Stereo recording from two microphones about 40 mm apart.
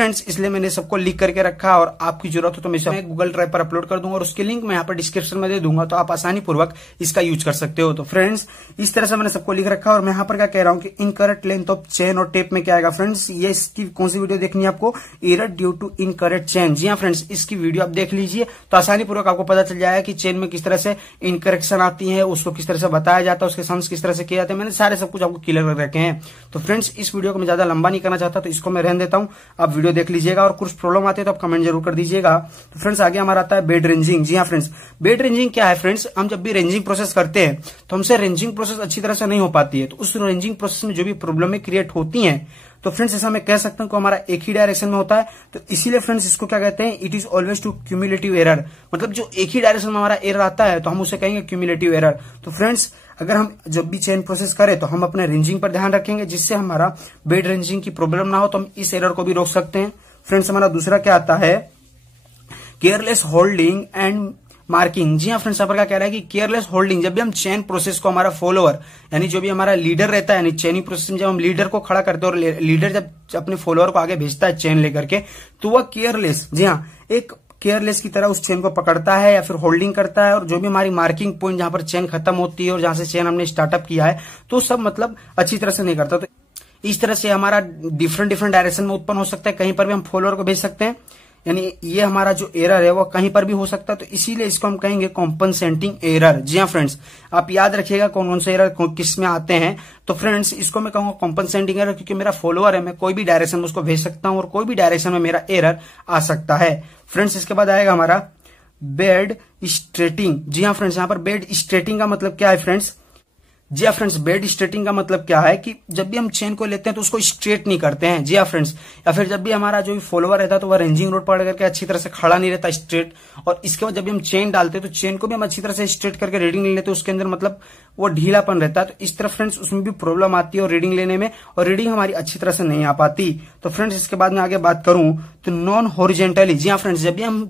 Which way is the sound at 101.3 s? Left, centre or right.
Centre.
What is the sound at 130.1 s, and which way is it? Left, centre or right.
Speech, left.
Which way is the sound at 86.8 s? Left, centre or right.
Left.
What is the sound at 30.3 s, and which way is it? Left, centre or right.
Speech, left.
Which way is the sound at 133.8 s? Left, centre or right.
Left.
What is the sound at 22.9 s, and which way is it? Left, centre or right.
A man's voice, left.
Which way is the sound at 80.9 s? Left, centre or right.
Centre.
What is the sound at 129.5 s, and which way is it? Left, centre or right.
A man's voice, left.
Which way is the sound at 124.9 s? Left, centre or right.
Left.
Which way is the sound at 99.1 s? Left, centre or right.
Centre.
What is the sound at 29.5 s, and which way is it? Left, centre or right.
A man's voice, left.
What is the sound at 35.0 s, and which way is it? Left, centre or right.
Speech, left.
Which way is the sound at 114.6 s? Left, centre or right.
Left.